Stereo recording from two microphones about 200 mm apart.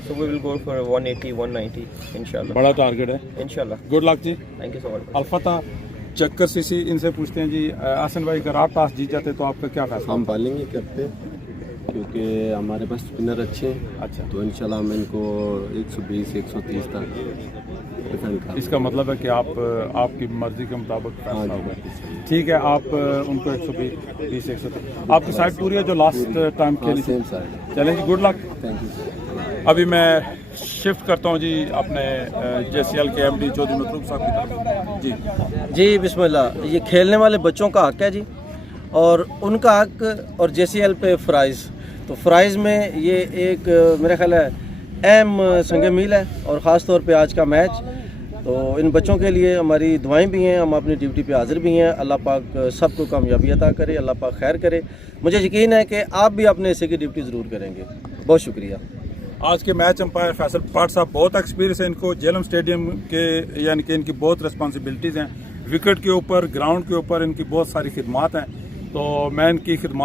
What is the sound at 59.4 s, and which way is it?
Speech, 25° left (ahead or behind).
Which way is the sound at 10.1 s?
5° left (ahead or behind).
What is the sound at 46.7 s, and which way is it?
Speech, 5° right (ahead or behind).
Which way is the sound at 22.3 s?
15° left (ahead or behind).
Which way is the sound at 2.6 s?
40° left (ahead or behind).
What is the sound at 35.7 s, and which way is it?
Speech, 5° right (ahead or behind).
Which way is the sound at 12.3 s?
Centre (ahead or behind).